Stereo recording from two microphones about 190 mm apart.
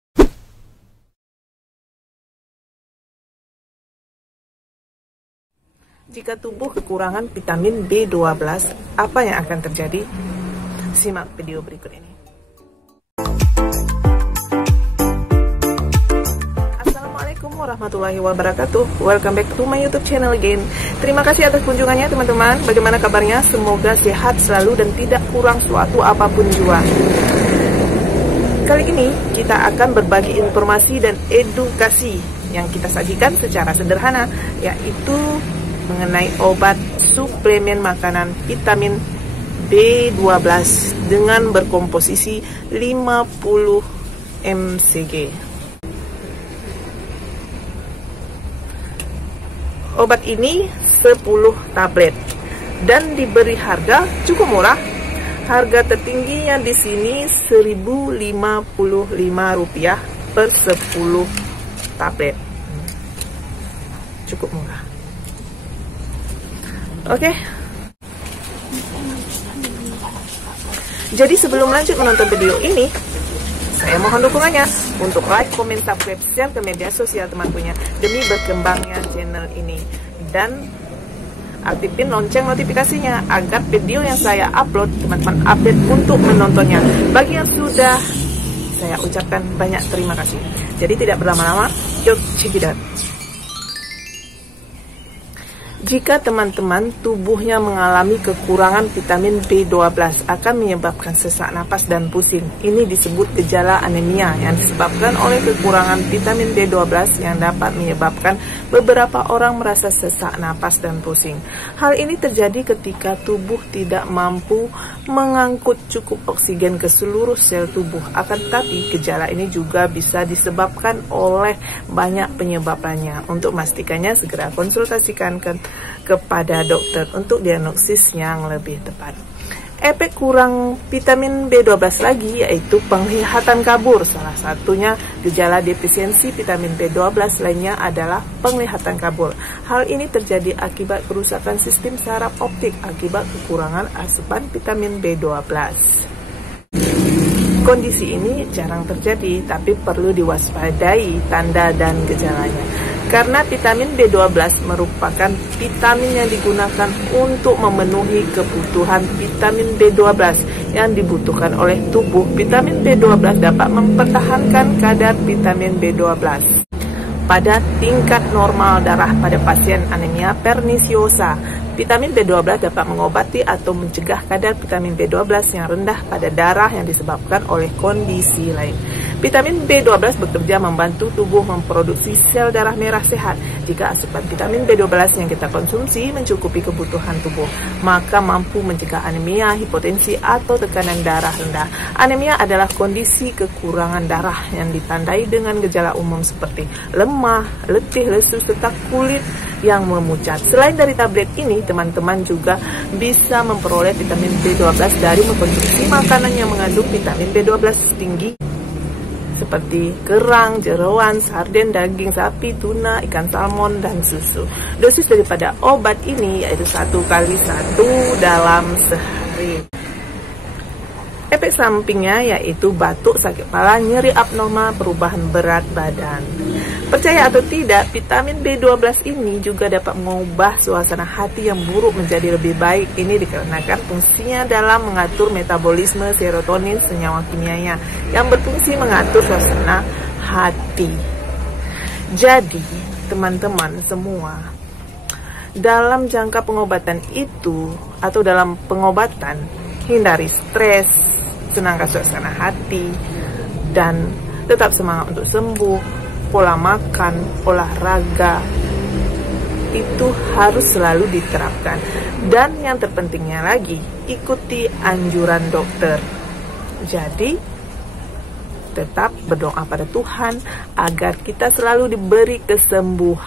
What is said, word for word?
Jika tubuh kekurangan vitamin B dua belas, apa yang akan terjadi? Simak video berikut ini. Assalamualaikum warahmatullahi wabarakatuh. Welcome back to my YouTube channel again. Terima kasih atas kunjungannya teman-teman. Bagaimana kabarnya? Semoga sehat selalu dan tidak kurang suatu apapun jua. Kali ini kita akan berbagi informasi dan edukasi yang kita sajikan secara sederhana, yaitu mengenai obat suplemen makanan vitamin B dua belas dengan berkomposisi lima puluh mg. Obat ini sepuluh tablet dan diberi harga cukup murah. Harga tertingginya di sini seribu lima puluh lima rupiah per sepuluh tablet. Cukup murah. Oke. Okay. Jadi sebelum lanjut menonton video ini, saya mohon dukungannya untuk like, komen, subscribe, share ke media sosial teman punya demi berkembangnya channel ini, dan aktifin lonceng notifikasinya agar video yang saya upload teman-teman update untuk menontonnya. Bagi yang sudah, saya ucapkan banyak terima kasih. Jadi tidak berlama-lama, yuk check it out. Jika teman-teman tubuhnya mengalami kekurangan vitamin B dua belas, akan menyebabkan sesak napas dan pusing. Ini disebut gejala anemia yang disebabkan oleh kekurangan vitamin B dua belas yang dapat menyebabkan beberapa orang merasa sesak napas dan pusing. Hal ini terjadi ketika tubuh tidak mampu mengangkut cukup oksigen ke seluruh sel tubuh. Akan tetapi gejala ini juga bisa disebabkan oleh banyak penyebabnya. Untuk memastikannya, segera konsultasikan ke kepada dokter untuk diagnosis yang lebih tepat. Efek kurang vitamin B dua belas lagi yaitu penglihatan kabur. Salah satunya gejala defisiensi vitamin B dua belas lainnya adalah penglihatan kabur. Hal ini terjadi akibat kerusakan sistem saraf optik akibat kekurangan asupan vitamin B dua belas. Kondisi ini jarang terjadi, tapi perlu diwaspadai tanda dan gejalanya. Karena vitamin B dua belas merupakan vitamin yang digunakan untuk memenuhi kebutuhan vitamin B dua belas yang dibutuhkan oleh tubuh. Vitamin B dua belas dapat mempertahankan kadar vitamin B dua belas pada tingkat normal darah pada pasien anemia pernisiosa. Vitamin B dua belas dapat mengobati atau mencegah kadar vitamin B dua belas yang rendah pada darah yang disebabkan oleh kondisi lain. Vitamin B dua belas bekerja membantu tubuh memproduksi sel darah merah sehat. Jika asupan vitamin B dua belas yang kita konsumsi mencukupi kebutuhan tubuh, maka mampu mencegah anemia, hipotensi, atau tekanan darah rendah. Anemia adalah kondisi kekurangan darah yang ditandai dengan gejala umum seperti lemah, letih, lesu, serta kulit yang memucat. Selain dari tablet ini, teman-teman juga bisa memperoleh vitamin B dua belas dari mengkonsumsi makanan yang mengandung vitamin B dua belas tinggi seperti kerang, jeroan, sarden, daging sapi, tuna, ikan salmon, dan susu. Dosis daripada obat ini yaitu satu kali satu dalam sehari. Efek sampingnya yaitu batuk, sakit kepala, nyeri abnormal, perubahan berat badan. Percaya atau tidak, vitamin B dua belas ini juga dapat mengubah suasana hati yang buruk menjadi lebih baik. Ini dikarenakan fungsinya dalam mengatur metabolisme serotonin, senyawa kimianya yang berfungsi mengatur suasana hati. Jadi, teman-teman semua, dalam jangka pengobatan itu atau dalam pengobatan, hindari stres, senangkan suasana hati, dan tetap semangat untuk sembuh. Pola makan, olahraga, itu harus selalu diterapkan. Dan yang terpentingnya lagi, ikuti anjuran dokter. Jadi, tetap berdoa pada Tuhan agar kita selalu diberi kesembuhan.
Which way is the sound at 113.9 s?
5° right (ahead or behind).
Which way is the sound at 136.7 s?
10° right (ahead or behind).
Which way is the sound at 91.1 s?
10° right (ahead or behind).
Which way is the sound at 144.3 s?
10° right (ahead or behind).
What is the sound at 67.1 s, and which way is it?
Speech, 10° right (ahead or behind).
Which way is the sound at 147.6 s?
10° right (ahead or behind).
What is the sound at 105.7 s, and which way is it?
Speech, 10° right (ahead or behind).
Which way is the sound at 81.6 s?
10° right (ahead or behind).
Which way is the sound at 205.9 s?
10° right (ahead or behind).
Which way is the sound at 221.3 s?
10° right (ahead or behind).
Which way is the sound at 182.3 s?
10° right (ahead or behind).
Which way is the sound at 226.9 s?
10° right (ahead or behind).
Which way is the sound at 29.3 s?
5° right (ahead or behind).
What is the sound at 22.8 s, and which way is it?
Speech, 5° right (ahead or behind).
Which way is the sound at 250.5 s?
10° right (ahead or behind).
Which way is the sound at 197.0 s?
10° right (ahead or behind).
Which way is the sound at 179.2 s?
10° right (ahead or behind).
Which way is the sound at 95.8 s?
10° right (ahead or behind).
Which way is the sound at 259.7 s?
10° right (ahead or behind).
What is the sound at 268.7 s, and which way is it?
Speech, 10° right (ahead or behind).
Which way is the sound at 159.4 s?
10° right (ahead or behind).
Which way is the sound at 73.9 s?
5° right (ahead or behind).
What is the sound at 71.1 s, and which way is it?
Speech, 5° right (ahead or behind).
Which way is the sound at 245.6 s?
5° right (ahead or behind).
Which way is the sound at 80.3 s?
5° right (ahead or behind).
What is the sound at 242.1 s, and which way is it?
Speech, 5° right (ahead or behind).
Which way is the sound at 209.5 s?
10° right (ahead or behind).